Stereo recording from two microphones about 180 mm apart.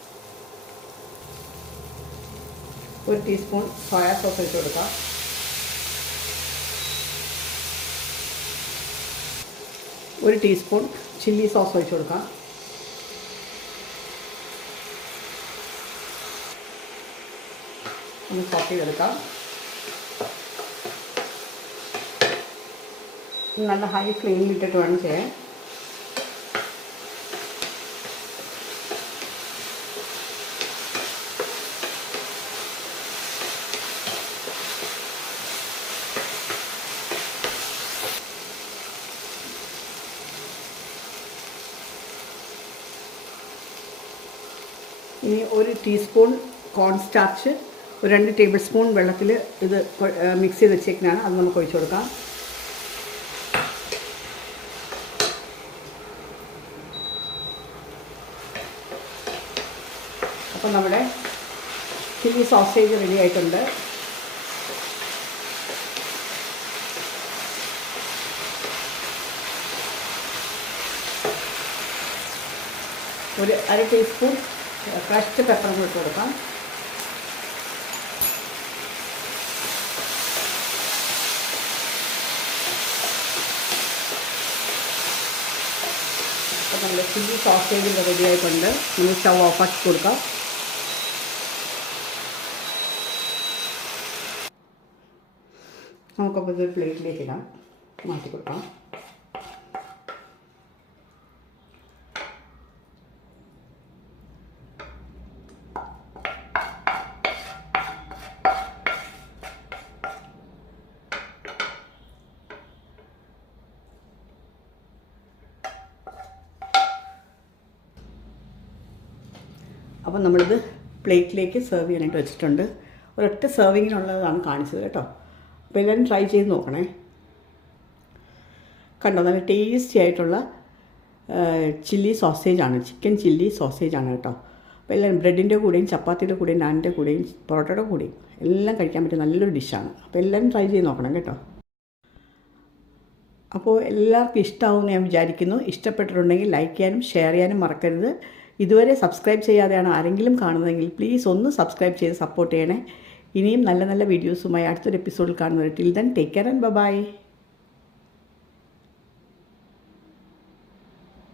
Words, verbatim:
ഒരു teaspoon soya sauce ഇട്ട് കൊടുക്കാം. ഒരു ടീസ്പൂൺ ചില്ലി സോസ് ഒഴിച്ച് കൊടുക്കാം. ഒന്ന് സോട്ട് ചെയ്തെടുക്കാം. നല്ല ഹൈ ഫ്ലെയിമിൽ ഇട്ടിട്ട് വേണം ചെയ്യാൻ. ഇനി ഒരു ടീസ്പൂൺ കോൺ സ്റ്റാർച്ച് ഒരു രണ്ട് ടേബിൾ സ്പൂൺ വെള്ളത്തിൽ ഇത് മിക്സ് ചെയ്ത് വെച്ചേക്കുന്നതാണ്. അത് നമുക്ക് ഒഴിച്ചു കൊടുക്കാം. അപ്പോൾ നമ്മുടെ ചില്ലി സോസേജ് റെഡി ആയിട്ടുണ്ട്. ഒരു അര ടീസ്പൂൺ ക്രഷ്ഡ് പെപ്പർ ഇട്ട് കൊടുക്കാം. അപ്പോൾ നമ്മുടെ ചില്ലി സോസേജ് റെഡി ആയിട്ടുണ്ട്. നമ്മൾ സ്റ്റവ് ഓഫാക്കി കൊടുക്കാം. നമുക്കപ്പോൾ ഇതൊരു പ്ലേറ്റിലേക്ക് ഇടാം, മാറ്റി കൊടുക്കാം. അപ്പോൾ നമ്മളിത് പ്ലേറ്റിലേക്ക് സെർവ് ചെയ്യാനായിട്ട് വെച്ചിട്ടുണ്ട്. ഒരൊറ്റ സെർവിങ്ങിനുള്ളതാണ് കാണിച്ചത് കേട്ടോ. അപ്പോൾ എല്ലാവരും ട്രൈ ചെയ്ത് നോക്കണേ. കണ്ടോ, നല്ല ടേസ്റ്റി ആയിട്ടുള്ള ചില്ലി സോസേജാണ്, ചിക്കൻ ചില്ലി സോസേജാണ് കേട്ടോ. അപ്പോൾ എല്ലാവരും ബ്രെഡിൻ്റെ കൂടെയും ചപ്പാത്തിയുടെ കൂടെയും നാനിൻ്റെ കൂടെയും പൊറോട്ടയുടെ കൂടെയും എല്ലാം കഴിക്കാൻ പറ്റിയ നല്ലൊരു ഡിഷാണ്. അപ്പോൾ എല്ലാവരും ട്രൈ ചെയ്ത് നോക്കണം കേട്ടോ. അപ്പോൾ എല്ലാവർക്കും ഇഷ്ടമാവുമെന്ന് ഞാൻ വിചാരിക്കുന്നു. ഇഷ്ടപ്പെട്ടിട്ടുണ്ടെങ്കിൽ ലൈക്ക് ചെയ്യാനും ഷെയർ ചെയ്യാനും മറക്കരുത്. ഇതുവരെ സബ്സ്ക്രൈബ് ചെയ്യാതെയാണ് ആരെങ്കിലും കാണുന്നതെങ്കിൽ പ്ലീസ് ഒന്ന് സബ്സ്ക്രൈബ് ചെയ്ത് സപ്പോർട്ട് ചെയ്യണേ. ഇനിയും നല്ല നല്ല വീഡിയോസുമായി അടുത്തൊരു എപ്പിസോഡിൽ കാണുന്നത്. Till then take care and by.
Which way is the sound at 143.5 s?
35° left (ahead or behind).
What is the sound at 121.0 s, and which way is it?
Speech, 40° left (ahead or behind).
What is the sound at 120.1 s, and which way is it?
Speech, 70° left (ahead or behind).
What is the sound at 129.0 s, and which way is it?
Speech, 35° left (ahead or behind).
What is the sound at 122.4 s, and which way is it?
Speech, 70° left (ahead or behind).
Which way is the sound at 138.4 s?
35° left (ahead or behind).